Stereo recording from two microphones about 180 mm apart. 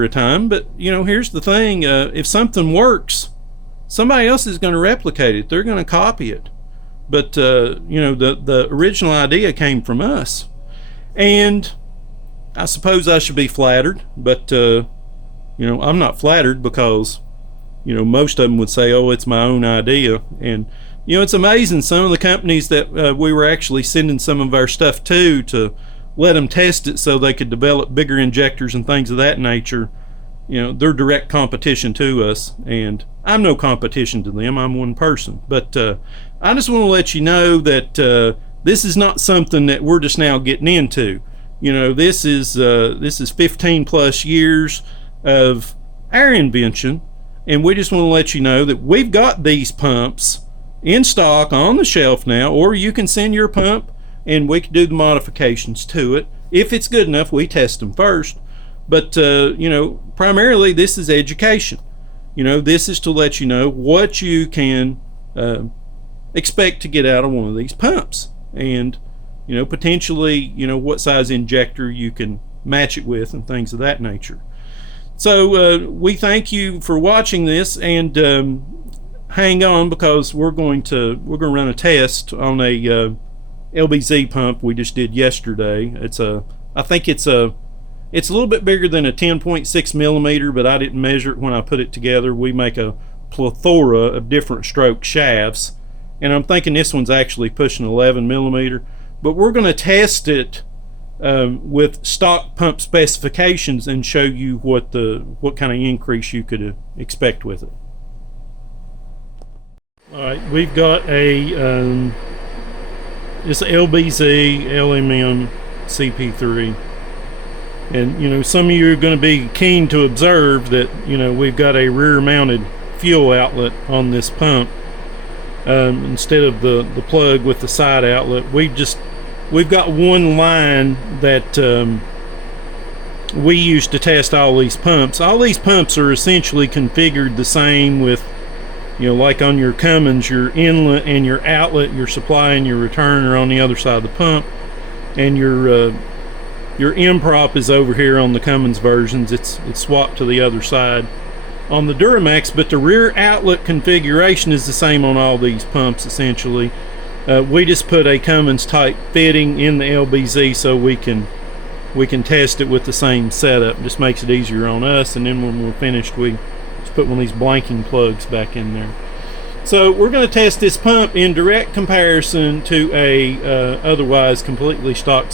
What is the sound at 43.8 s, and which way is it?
Speech, 60° right (ahead or behind).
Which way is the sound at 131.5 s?
60° right (ahead or behind).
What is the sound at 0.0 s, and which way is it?
Speech, 55° right (ahead or behind).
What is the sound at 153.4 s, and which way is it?
Speech, 60° right (ahead or behind).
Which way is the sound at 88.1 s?
50° right (ahead or behind).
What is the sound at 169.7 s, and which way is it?
Speech, 50° right (ahead or behind).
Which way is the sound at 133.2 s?
55° right (ahead or behind).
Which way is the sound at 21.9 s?
60° right (ahead or behind).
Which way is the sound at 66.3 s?
55° right (ahead or behind).